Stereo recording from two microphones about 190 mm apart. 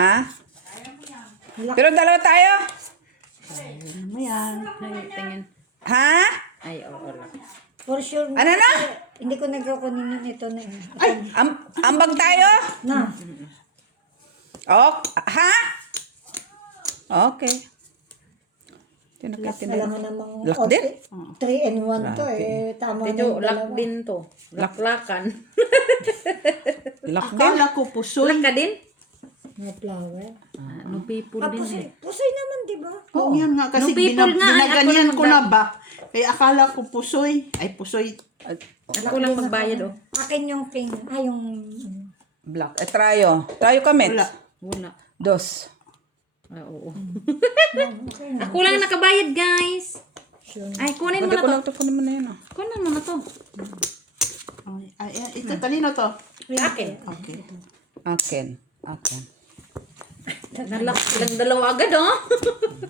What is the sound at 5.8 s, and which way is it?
Speech, 60° right (ahead or behind).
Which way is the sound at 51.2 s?
60° right (ahead or behind).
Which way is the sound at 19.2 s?
65° right (ahead or behind).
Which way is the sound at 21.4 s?
30° right (ahead or behind).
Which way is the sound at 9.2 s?
30° right (ahead or behind).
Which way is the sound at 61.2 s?
10° left (ahead or behind).